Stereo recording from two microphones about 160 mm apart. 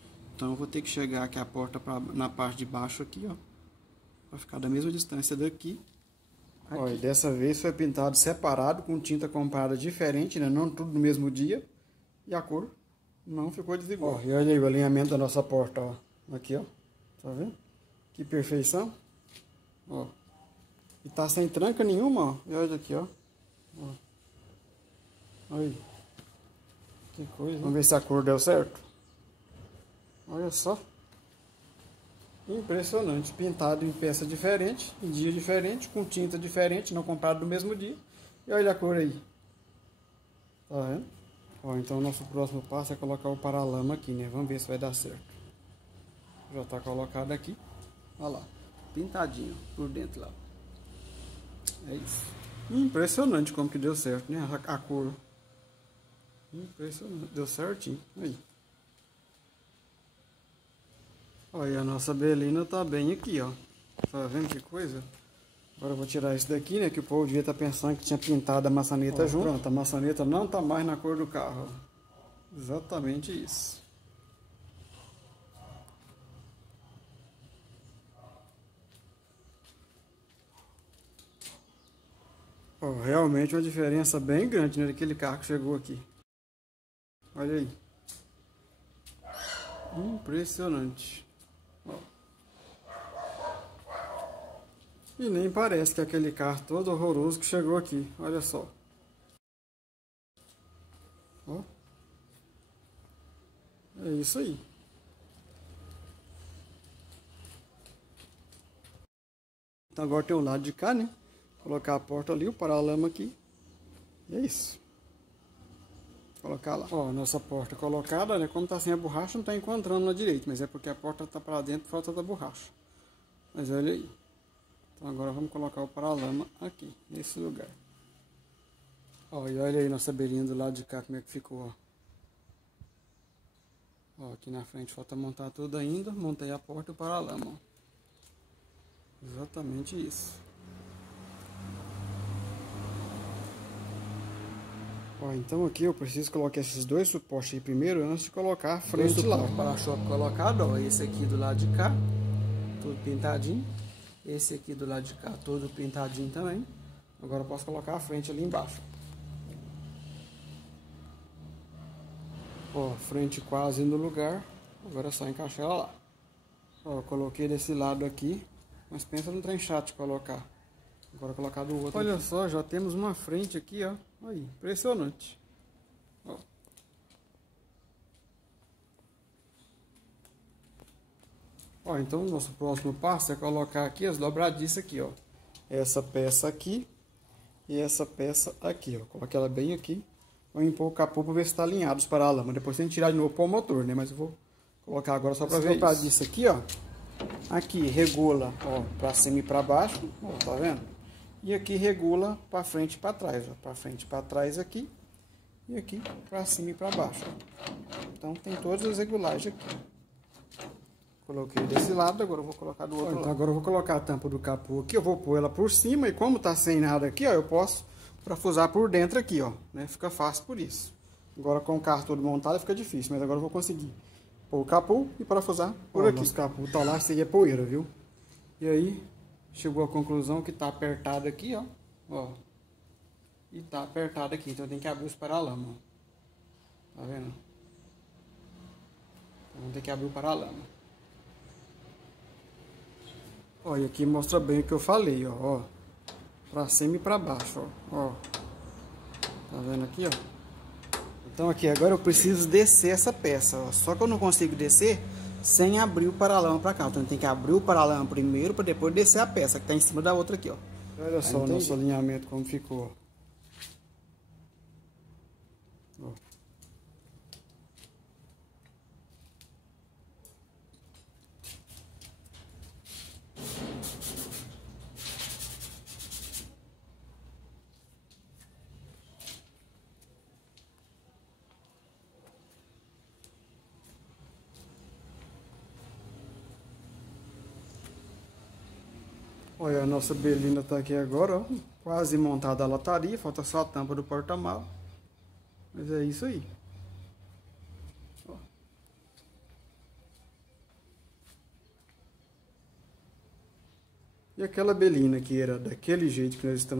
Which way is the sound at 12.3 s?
25° right (ahead or behind).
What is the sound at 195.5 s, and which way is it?
Speech, 25° right (ahead or behind).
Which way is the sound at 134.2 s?
25° right (ahead or behind).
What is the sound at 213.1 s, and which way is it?
Speech, 25° right (ahead or behind).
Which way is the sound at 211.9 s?
15° right (ahead or behind).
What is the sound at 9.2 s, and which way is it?
Speech, 20° right (ahead or behind).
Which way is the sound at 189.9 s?
30° right (ahead or behind).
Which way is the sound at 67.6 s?
25° right (ahead or behind).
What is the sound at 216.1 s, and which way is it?
Speech, 25° right (ahead or behind).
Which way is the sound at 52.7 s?
20° right (ahead or behind).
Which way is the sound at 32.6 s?
30° right (ahead or behind).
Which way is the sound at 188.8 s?
5° right (ahead or behind).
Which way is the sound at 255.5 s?
30° right (ahead or behind).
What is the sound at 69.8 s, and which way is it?
Speech, 25° right (ahead or behind).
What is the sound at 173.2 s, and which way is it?
Speech, 20° right (ahead or behind).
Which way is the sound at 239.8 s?
15° right (ahead or behind).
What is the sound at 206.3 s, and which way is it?
Speech, 20° right (ahead or behind).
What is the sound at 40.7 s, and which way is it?
Speech, 30° right (ahead or behind).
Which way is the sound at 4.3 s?
30° right (ahead or behind).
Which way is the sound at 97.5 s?
20° right (ahead or behind).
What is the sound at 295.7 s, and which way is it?
Speech, 10° right (ahead or behind).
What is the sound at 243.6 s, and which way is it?
Speech, 15° right (ahead or behind).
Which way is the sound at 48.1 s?
35° right (ahead or behind).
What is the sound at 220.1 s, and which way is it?
Speech, 20° right (ahead or behind).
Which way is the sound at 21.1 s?
40° right (ahead or behind).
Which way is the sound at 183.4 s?
15° right (ahead or behind).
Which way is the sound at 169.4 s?
30° right (ahead or behind).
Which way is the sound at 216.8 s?
10° right (ahead or behind).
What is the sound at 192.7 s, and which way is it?
Speech, 30° right (ahead or behind).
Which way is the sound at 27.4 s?
25° right (ahead or behind).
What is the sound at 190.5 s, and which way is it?
A woman's voice, 15° right (ahead or behind).